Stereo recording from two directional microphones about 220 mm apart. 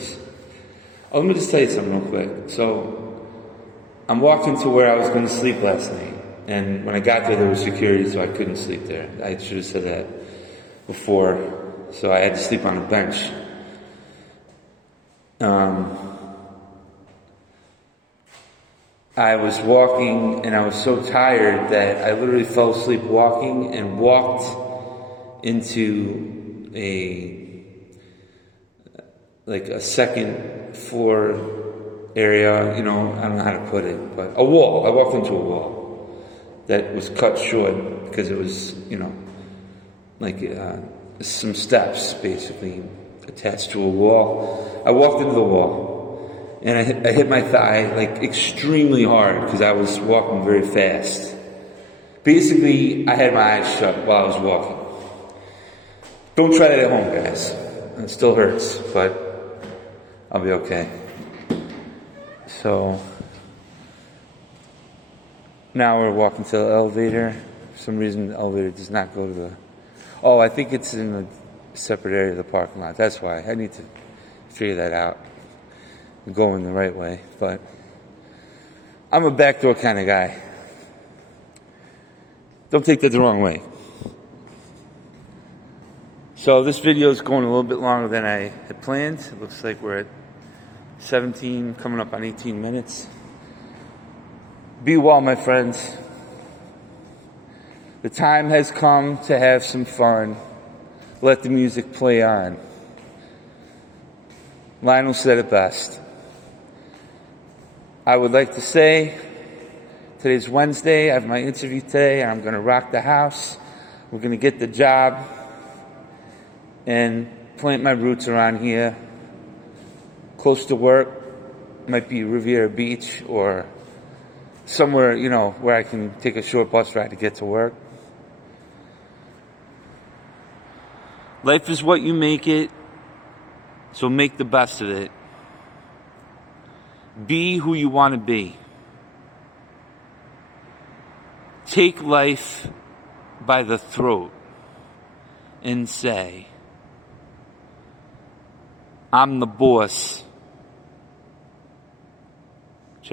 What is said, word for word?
I'm going to just tell you something real quick. So, I'm walking to where I was going to sleep last night. And when I got there, there was security, so I couldn't sleep there. I should have said that before. So I had to sleep on a bench. Um, I was walking, and I was so tired that I literally fell asleep walking and walked into a, like a second floor area, you know, I don't know how to put it, but a wall. I walked into a wall that was cut short because it was, you know, like uh, some steps basically attached to a wall. I walked into the wall and I hit, I hit my thigh like extremely hard because I was walking very fast. Basically, I had my eyes shut while I was walking. Don't try that at home, guys. It still hurts, but I'll be okay. So now we're walking to the elevator. For some reason, the elevator does not go to the... Oh, I think it's in a separate area of the parking lot. That's why. I need to figure that out and go in the right way. But I'm a backdoor kind of guy. Don't take that the wrong way. So this video is going a little bit longer than I had planned. It looks like we're at seventeen, coming up on eighteen minutes. Be well, my friends. The time has come to have some fun. Let the music play on. Lionel said it best. I would like to say, today's Wednesday. I have my interview today, and I'm going to rock the house. We're going to get the job and plant my roots around here. Close to work. Might be Riviera Beach or somewhere, you know, where I can take a short bus ride to get to work. Life is what you make it, so make the best of it. Be who you want to be. Take life by the throat and say, I'm the boss.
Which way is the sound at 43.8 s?
50° left (ahead or behind).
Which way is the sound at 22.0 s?
50° left (ahead or behind).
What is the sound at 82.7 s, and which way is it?
Speech, 50° left (ahead or behind).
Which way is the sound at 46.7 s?
50° left (ahead or behind).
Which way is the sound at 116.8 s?
50° left (ahead or behind).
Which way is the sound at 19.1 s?
55° left (ahead or behind).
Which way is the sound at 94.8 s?
45° left (ahead or behind).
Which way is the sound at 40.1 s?
55° left (ahead or behind).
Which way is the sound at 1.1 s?
40° left (ahead or behind).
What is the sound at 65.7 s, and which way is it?
Speech, 45° left (ahead or behind).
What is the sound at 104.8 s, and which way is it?
A man's voice, 55° left (ahead or behind).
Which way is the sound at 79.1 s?
45° left (ahead or behind).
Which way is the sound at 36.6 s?
50° left (ahead or behind).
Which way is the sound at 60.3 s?
50° left (ahead or behind).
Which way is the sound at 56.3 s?
45° left (ahead or behind).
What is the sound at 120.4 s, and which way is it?
A man's voice, 50° left (ahead or behind).